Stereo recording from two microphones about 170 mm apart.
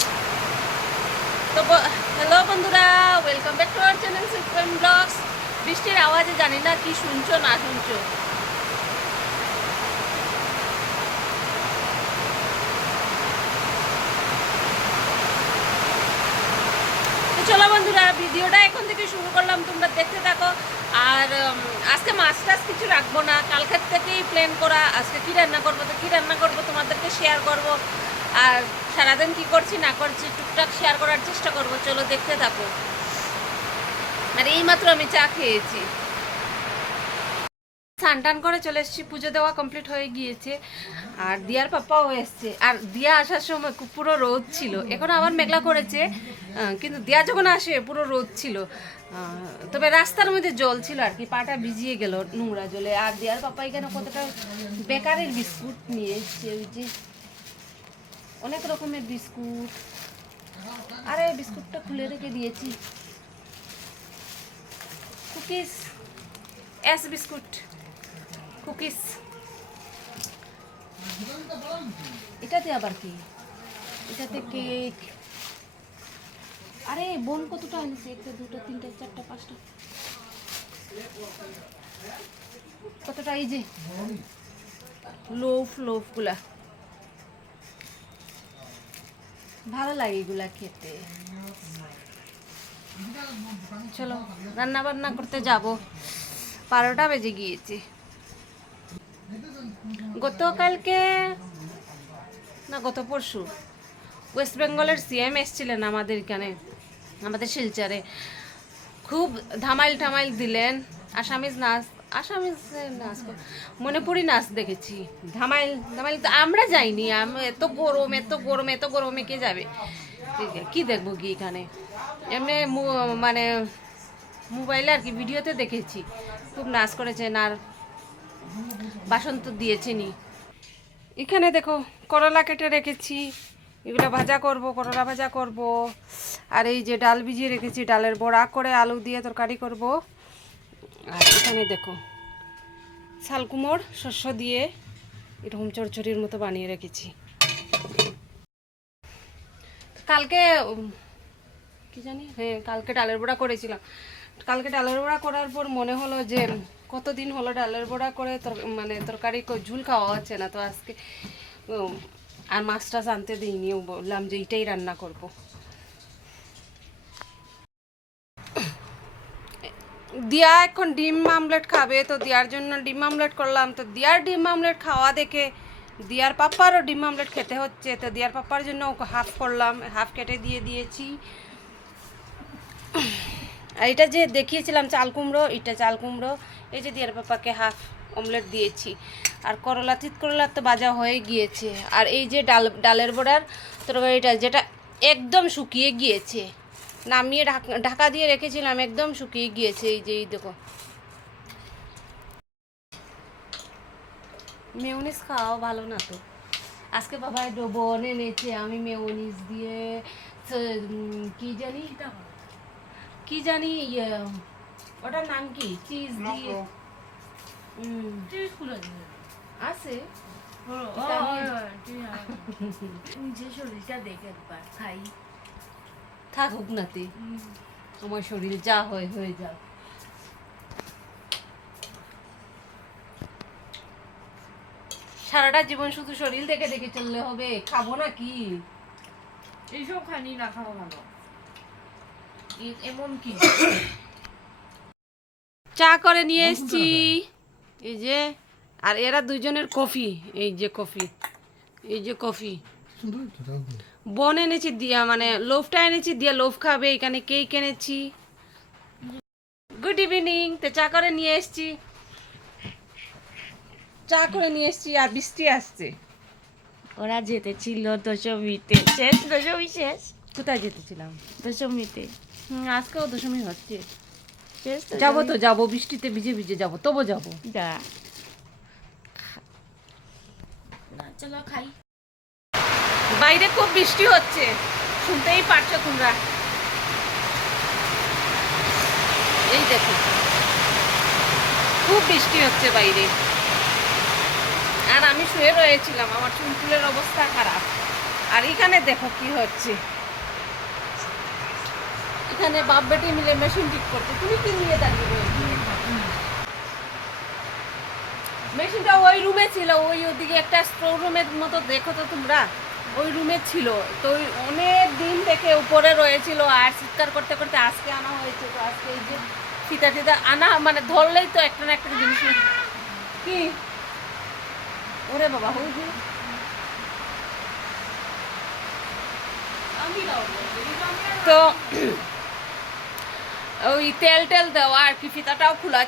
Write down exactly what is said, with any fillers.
তো হ্যালো বন্ধুরা, welcome back to our channel সিক্সপেন blogs. বৃষ্টির আওয়াজে জানি না কি শুনছো না শুনছো। চলো বন্ধুরা, ভিডিওটা এখন থেকে শুরু করলাম, তোমরা দেখতে থাকো। আর আজকে মাছ টাছ কিছু রাখবো না, কালকের থেকেই প্ল্যান করা আজকে কী রান্না করবো, তো কী রান্না করবো তোমাদেরকে শেয়ার করব। আর সারাদিন কী করছি না করছি টুকটাক শেয়ার করার চেষ্টা করব। চলো দেখতে থাকো। আর এইমাত্র আমি চা খেয়েছি, স্নান টান করে চলে এসেছি, পুজো দেওয়া কমপ্লিট হয়ে গিয়েছে। আর দিয়ার পাপাও এসছে। আর দিয়া আসার সময় পুরো রোদ ছিল, এখন আবার মেঘলা করেছে, কিন্তু দিয়া যখন আসে পুরো রোদ ছিল। তবে রাস্তার মধ্যে জল ছিল আর কি, পাটা ভিজিয়ে গেল নোংরা জলে। আর দিয়ার পাপা এখানে কতটা বেকারের বিস্কুট নিয়ে এসছে, ওই যে অনেক রকমের বিস্কুট। আরে বিস্কুটটা খুলে রেখে দিয়েছি, কুকিজ, এস বিস্কুট কুকিজ। এটাতে আবার কি, এটাতে কেক। আরে বোন কতটা আনছে, একটা দুটো তিনটা চারটা পাঁচটা কতটা, এই যে লোফ লোফ গুলা ভালো লাগে এগুলা খেতে। চলো রান্না বান্না করতে যাব, বারোটা বেজে গিয়েছে। গতকালকে না গত পরশু ওয়েস্ট বেঙ্গলের সিএম এসছিলেন আমাদের এখানে, আমাদের শিলচরে। খুব ধামাইল টামাইল দিলেন, আসামিজ নাচ, আসামিজ নাচ, মণিপুরি নাচ দেখেছি। ধামাইল ধামাইল তো আমরা যাইনি, এত গরম এত গরম এত গরমে কে যাবে, কি দেখবো কি এখানে। এমনি মানে মোবাইলে আর কি ভিডিওতে দেখেছি, খুব নাচ করেছেন আর বাসন তো দিয়েছেনি। এখানে দেখো করলা কেটে রেখেছি, এগুলো ভাজা করব, করলা ভাজা করব। আর এই যে ডাল ভিজিয়ে রেখেছি, ডালের বড়া করে আলু দিয়ে তরকারি করব। আর এখানে দেখো শালকুমড় শস্য দিয়ে এরকম চড়চড়ির মতো বানিয়ে রেখেছি। কালকে কি জানি, হ্যাঁ কালকে ডালের বড়া করেছিলাম। কালকে ডালের বড়া করার পর মনে হলো যে কতদিন হলো ডালের বড়া করে মানে তরকারি ঝুল খাওয়া হচ্ছে না, তো আজকে আর মাছ টাছ আনতে দিইনি, বললাম যে এইটাই রান্না করব। দিয়া এখন ডিম আমলেট খাবে, তো দিয়ার জন্য ডিম আমলেট করলাম। তো দিয়ার ডিম আমলেট খাওয়া দেখে দিয়ার পাপ্পারও ডিম আমলেট খেতে হচ্ছে, তো দিয়ার পাপ্পার জন্য ওকে হাফ করলাম, হাফ কেটে দিয়ে দিয়েছি। আর এটা যে দেখিয়েছিলাম চাল কুমড়ো, এটা চাল কুমড়ো, এই যে দিয়ার পাপ্পাকে হাফ অমলেট দিয়েছি। আর করলা চিত করলার তো ভাজা হয়ে গিয়েছে। আর এই যে ডাল ডালের বড়ার তরকারিটা যেটা একদম শুকিয়ে গিয়েছে, নামিয়ে ঢাকা দিয়ে রেখেছিলাম, একদম শুকিয়ে গিয়েছে। এই যে এই দেখো, মেয়োনিজ খাওয়াও ভালো না তো। আজকে বাবা ডোবন এনেছে, আমি মেয়োনিজ দিয়ে কি জানি কি জানি ইয়ে ওটার নাম কি, চিজ দিয়ে আছে। যে শরীরটা দেখে খাই থাকুক নাতে, তোমার শরীর যা হয় হয়ে যাও। সারাটা জীবন শুধু শরীর দেখে দেখে চললে হবে? খাবো না কি এইসব, খানি না খাওয়া ভালো। এমন কি চা করে নিয়ে এসছি, এই যে। আর এরা দুজনের কফি, এই যে কফি, এই যে কফি বন এনেছি দিয়া, মানে লোফটা এনেছি দিয়া লোফ খাবে। এখানে কেক এনেছি। Good evening. তো চা করে নিয়ে এসছি, চা করে নিয়ে এসছি। আর বৃষ্টি আসছে। ওরা যেতেছিল দশমীতে, শেষ দশমী শেষ। কোথায় যেতেছিলাম? দশমীতে। হুম, আজকেও দশমী হচ্ছে। যাবো তো যাবো, বৃষ্টিতে ভিজে ভিজে যাবো, তবু যাবো। যা চলো খাই। বাইরে খুব বৃষ্টি হচ্ছে, শুনতেই পারছো তোমরা। এই দেখো খুব বৃষ্টি হচ্ছে বাইরে। আর আমি শুয়ে রয়েছিলাম, আমার চুলচুলের অবস্থা খারাপ। আর এখানে দেখো কি হচ্ছে, এখানে বাপ বেটি মিলে মেশিন ঠিক করছে। তুমি কি নিয়ে দাঁড়িয়ে রয়েছো? মেশিনটা ওই রুমে ছিল, ওই ওদিকে একটা স্টোর রুমের মতো দেখো তো তোমরা, ওই রুমে ছিল। তো অনেক দিন থেকে উপরে রয়েছিল, আর চিৎকার করতে করতে আজকে আনা হয়েছে। তো আজকে এই যে ফিতা ফিতা আনা, মানে ধরলেই তো একটা না একটা জিনিস। কি ওরে বাবা, হই যে তো ওই তেল টেল দেওয়া আর কি, ফিতাটাও খোলা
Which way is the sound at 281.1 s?
75° left (ahead or behind).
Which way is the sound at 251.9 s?
Centre (ahead or behind).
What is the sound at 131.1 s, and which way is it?
A woman's voice, 5° left (ahead or behind).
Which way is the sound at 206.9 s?
15° left (ahead or behind).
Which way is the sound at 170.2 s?
Centre (ahead or behind).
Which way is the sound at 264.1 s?
30° right (ahead or behind).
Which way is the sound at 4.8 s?
Centre (ahead or behind).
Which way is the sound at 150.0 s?
10° left (ahead or behind).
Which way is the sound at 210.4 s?
5° left (ahead or behind).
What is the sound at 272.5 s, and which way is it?
Speech, 5° right (ahead or behind).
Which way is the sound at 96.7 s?
Centre (ahead or behind).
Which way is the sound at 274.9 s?
10° right (ahead or behind).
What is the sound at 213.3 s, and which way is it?
A woman's voice, 15° left (ahead or behind).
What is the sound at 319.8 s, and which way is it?
A woman's voice, 15° left (ahead or behind).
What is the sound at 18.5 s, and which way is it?
Speech, centre (ahead or behind).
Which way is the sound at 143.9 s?
5° left (ahead or behind).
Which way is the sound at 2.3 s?
Centre (ahead or behind).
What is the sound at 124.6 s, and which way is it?
A woman's voice, 5° left (ahead or behind).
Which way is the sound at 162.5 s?
5° left (ahead or behind).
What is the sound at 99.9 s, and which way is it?
Speech, 5° left (ahead or behind).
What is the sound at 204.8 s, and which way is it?
A woman's voice, 15° left (ahead or behind).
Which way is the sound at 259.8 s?
Centre (ahead or behind).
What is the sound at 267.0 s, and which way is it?
Speech, 10° left (ahead or behind).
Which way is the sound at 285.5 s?
Centre (ahead or behind).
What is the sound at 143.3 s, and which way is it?
A woman's voice, 5° left (ahead or behind).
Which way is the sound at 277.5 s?
15° left (ahead or behind).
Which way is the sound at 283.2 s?
Centre (ahead or behind).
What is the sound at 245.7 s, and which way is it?
Speech, centre (ahead or behind).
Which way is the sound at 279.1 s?
15° left (ahead or behind).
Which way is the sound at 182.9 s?
5° left (ahead or behind).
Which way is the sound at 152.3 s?
5° left (ahead or behind).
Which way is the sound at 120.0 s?
Centre (ahead or behind).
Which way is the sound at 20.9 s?
Centre (ahead or behind).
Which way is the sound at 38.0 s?
Centre (ahead or behind).